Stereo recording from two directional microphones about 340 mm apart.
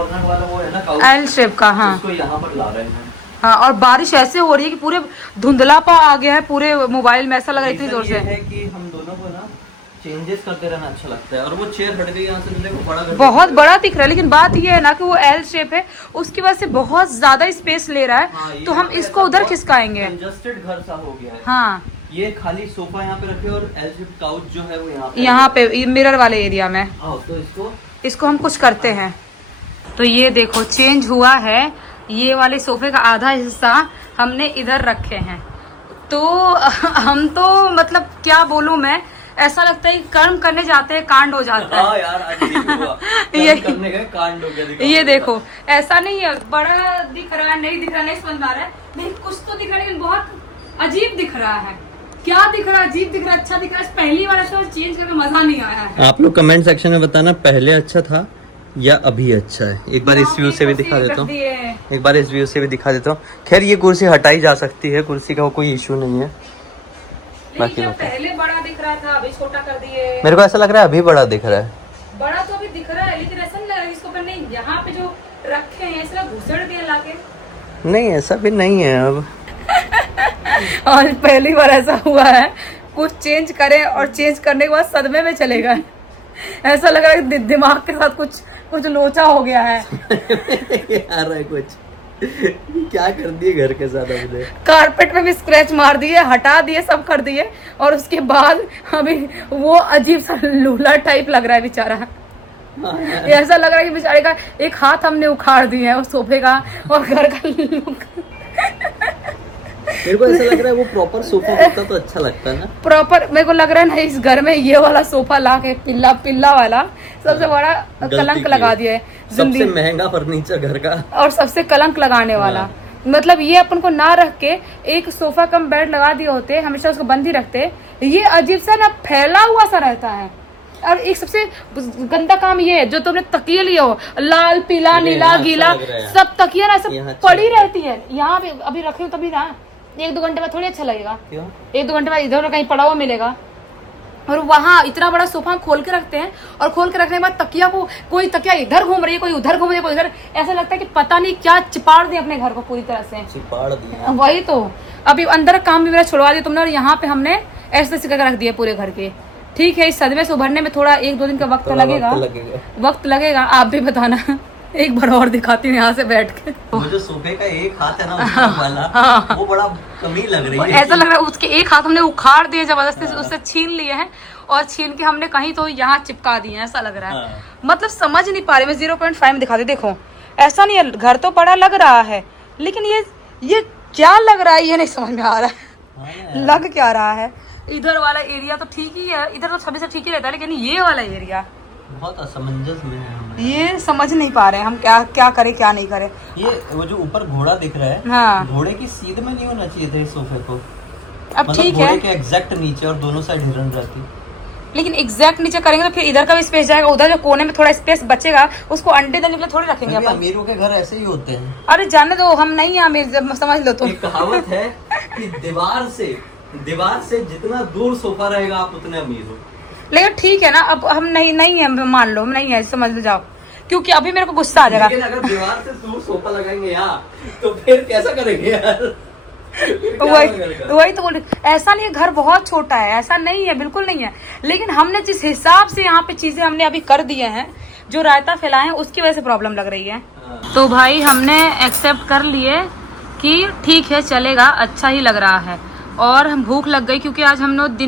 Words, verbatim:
वाला वो है ना एल शेप का, हाँ उसको यहाँ पर ला रहे हैं। हाँ और बारिश ऐसे हो रही है कि पूरे धुंधलापा आ गया है पूरे मोबाइल में, ऐसा लगा इतनी जोर से है कि हम दोनों को ना चेंजेस करते रहना अच्छा लगता है। और वो चेयर हट गई यहाँ से, देखो बड़ा बहुत बड़ा दिख रहा है, लेकिन बात ये है ना कि वो एल शेप है, उसकी वजह से बहुत ज्यादा स्पेस ले रहा है। हाँ, तो हम इसको उधर खिसकाएंगे, कंजस्टेड घर सा हो गया है। हाँ ये खाली सोफा यहाँ पे रखे और एल शेप काउच जो है वो यहाँ पे यहाँ पे मिरर वाले एरिया में। तो इसको इसको हम कुछ करते हैं। तो ये देखो चेंज हुआ है, ये वाले सोफे का आधा हिस्सा हमने इधर रखे हैं। तो हम तो मतलब क्या बोलूं मैं, ऐसा लगता है कि कर्म करने जाते हैं कांड हो जाता है। हाँ यार आज हुआ। ये करने गए कांड हो गया। ये देखो ऐसा नहीं है बड़ा दिख रहा है, नहीं दिख रहा, नहीं समझ आ रहा है, नहीं कुछ तो दिख रहा है, लेकिन बहुत अजीब दिख रहा है। क्या दिख रहा है? अजीब दिख रहा है, अच्छा दिख रहा है। पहली बार ऐसा चेंज करके मजा नहीं आया है। आप लोग कमेंट सेक्शन में बताना पहले अच्छा था या अभी अच्छा है। एक बार इस व्यू से भी दिखा देता हूँ, एक बार इस व्यू से भी दिखा देता हूँ। खैर ये कुर्सी हटाई जा सकती है, कुर्सी का कोई इशू नहीं है। बाकी पहले बड़ा दिख रहा था, अभी छोटा कर दिए। मेरे को ऐसा लग रहा है अभी बड़ा दिख रहा है। बड़ा तो अभी दिख रहा है, लेकिन ऐसा नहीं लग रहा है इसको नहीं, यहाँ पे जो रखे हैं ऐसा घुसड़ दिया लाके। नहीं ऐसा भी नहीं है अब। और पहली बार ऐसा हुआ है कुछ चेंज करे और चेंज करने के बाद सदमे में चलेगा। ऐसा लग रहा है दिमाग के साथ कुछ कुछ लोचा हो गया है। आ रहा है कुछ, क्या कर दिए घर के साथ हमने। कारपेट पे भी स्क्रैच मार दिए, हटा दिए, सब कर दिए, और उसके बाद अभी वो अजीब सा लूला टाइप लग रहा है बेचारा। ऐसा लग रहा है कि बेचारे का एक हाथ हमने उखाड़ दिया है उस सोफे का और घर का लुक। मेरे को ऐसा लग रहा है वो प्रॉपर सोफा होता तो अच्छा लगता है ना। प्रॉपर मेरे को लग रहा है ना इस घर में ये वाला सोफा ला के पिल्ला पिल्ला वाला सबसे बड़ा कलंक लगा दिया है। सबसे महंगा फर्नीचर घर का और सबसे कलंक लगाने वाला। मतलब ये अपन को ना रख के एक सोफा कम बेड लगा दिए होते, हमेशा उसको बंद ही रखते। ये अजीब सा ना फैला हुआ सा रहता है। और एक सबसे गंदा काम ये है, जो तुमने तकिए लिए हो लाल पीला नीला गीला सब तकिया ना सब पड़ी रहती है। यहाँ पे अभी रखे हो तभी ना, एक दो घंटे बाद थोड़ी अच्छा लगेगा। क्यों? एक दो घंटे बाद इधर कहीं पड़ा हुआ मिलेगा। और वहाँ इतना बड़ा सोफा हम खोल के रखते हैं, और खोल के रखने के बाद तकिया को कोई तकिया इधर घूम रही है, कोई उधर घूम रही है, कोई इधर। ऐसा लगता है कि पता नहीं क्या चिपाड़ दिया अपने घर को पूरी तरह से। चिपाड़ दिया वही तो। अभी अंदर काम भी मेरा छुड़वा दिया तुमने, और यहाँ पे हमने ऐसे सिक्का रख दिया पूरे घर के। ठीक है, इस सदमे से उभरने में थोड़ा एक दो दिन का वक्त लगेगा, वक्त लगेगा। आप भी बताना। एक बार और दिखाती हूँ यहाँ से बैठ के। जो सोफे का एक हाथ है ना वाला, हाँ। वो बड़ा कमी लग रही है। ऐसा लग रहा है उसके एक हाथ हमने उखाड़ दिए जबरदस्ती से, उससे छीन लिए हैं और छीन के हमने कहीं तो यहाँ चिपका दिए हैं, ऐसा लग रहा है। हाँ। मतलब समझ नहीं पा रही मैं। जीरो पॉइंट फाइव में दिखाती, देखो ऐसा नहीं है, घर तो बड़ा लग रहा है, लेकिन ये ये क्या लग रहा है ये नहीं समझ में आ रहा है। लग क्या रहा है। इधर वाला एरिया तो ठीक ही है, इधर तो सभी से ठीक ही रहता है, लेकिन ये वाला एरिया बहुत असमंजस में है। ये समझ नहीं पा रहे हैं हम क्या क्या करें क्या नहीं करें। ये वो जो ऊपर घोड़ा दिख रहा है, हाँ। घोड़े की सीध में नहीं होना चाहिए था इस सोफे को। अब मतलब ठीक है, घोड़े के एग्जैक्ट नीचे और दोनों साइड हिरन रहती। लेकिन एग्जैक्ट नीचे करेंगे तो फिर इधर का भी स्पेस जाएगा, उधर जो कोने में थोड़ा स्पेस बचेगा उसको अंडे देने के लिए थोड़ी रखेंगे अपन। अमीरों के घर ऐसे ही होते हैं। अरे जाने दो, हम नहीं अमीर, समझ लो तुम। एक कहावत है कि दीवार से दीवार से जितना दूर सोफा रहेगा आप उतने अमीर हो। लेकिन ठीक है ना, अब हम नहीं नहीं है, मान लो हम नहीं है, समझ लो जाओ, क्योंकि अभी मेरे को गुस्सा आ जाएगा। लेकिन अगर दीवार से दूर सोफा लगाएंगे यहाँ तो फिर कैसा करेंगे यार। वही वही तो बोल, ऐसा नहीं है घर बहुत छोटा है, ऐसा नहीं है, बिल्कुल नहीं है। लेकिन हमने जिस हिसाब से यहाँ पे चीजें हमने अभी कर दिए हैं, जो रायता फैलाए हैं, उसकी वजह से प्रॉब्लम लग रही है। तो भाई हमने एक्सेप्ट कर लिए कि ठीक है चलेगा, अच्छा ही लग रहा है। और हम भूख लग गई क्योंकि आज हम लोग दिन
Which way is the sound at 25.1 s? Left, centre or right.
Centre.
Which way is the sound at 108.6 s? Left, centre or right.
Centre.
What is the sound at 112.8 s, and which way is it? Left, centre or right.
A woman's voice, centre.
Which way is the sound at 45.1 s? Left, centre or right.
Centre.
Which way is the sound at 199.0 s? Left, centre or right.
Centre.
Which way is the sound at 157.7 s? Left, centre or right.
Centre.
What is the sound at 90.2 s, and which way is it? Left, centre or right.
Speech, centre.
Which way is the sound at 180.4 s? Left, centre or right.
Centre.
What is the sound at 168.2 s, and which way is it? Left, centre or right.
A woman's voice, centre.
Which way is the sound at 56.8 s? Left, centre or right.
Centre.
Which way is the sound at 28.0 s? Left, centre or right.
Centre.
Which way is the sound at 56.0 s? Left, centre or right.
Right.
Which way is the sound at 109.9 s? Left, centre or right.
Centre.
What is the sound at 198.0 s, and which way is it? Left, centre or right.
A woman's voice, centre.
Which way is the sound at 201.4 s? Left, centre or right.
Centre.